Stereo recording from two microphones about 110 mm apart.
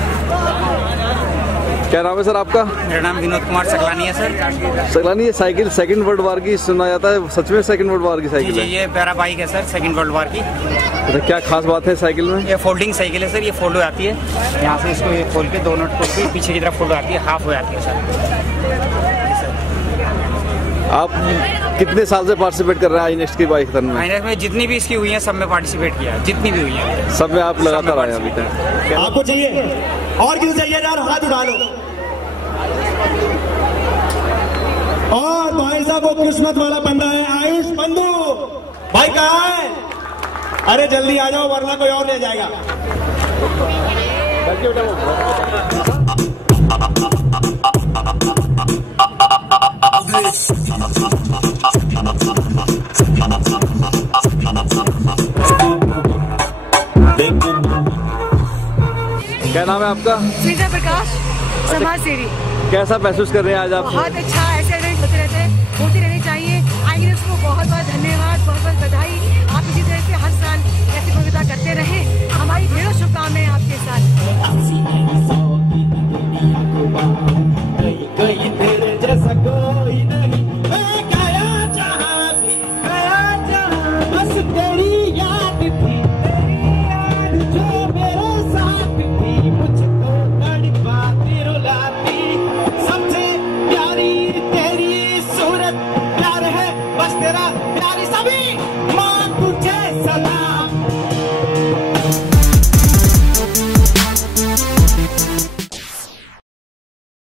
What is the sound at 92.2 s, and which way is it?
Music, 30° right (ahead or behind).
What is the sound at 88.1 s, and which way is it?
Music, 35° left (ahead or behind).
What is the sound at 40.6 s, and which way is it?
A man's voice, 30° left (ahead or behind).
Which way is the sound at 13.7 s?
Centre (ahead or behind).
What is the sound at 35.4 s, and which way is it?
A man's voice, 35° left (ahead or behind).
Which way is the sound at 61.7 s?
10° right (ahead or behind).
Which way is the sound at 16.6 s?
10° right (ahead or behind).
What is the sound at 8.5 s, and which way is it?
Speech, 5° right (ahead or behind).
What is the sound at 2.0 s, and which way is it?
Speech, 5° left (ahead or behind).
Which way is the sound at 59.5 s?
5° left (ahead or behind).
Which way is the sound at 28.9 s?
35° left (ahead or behind).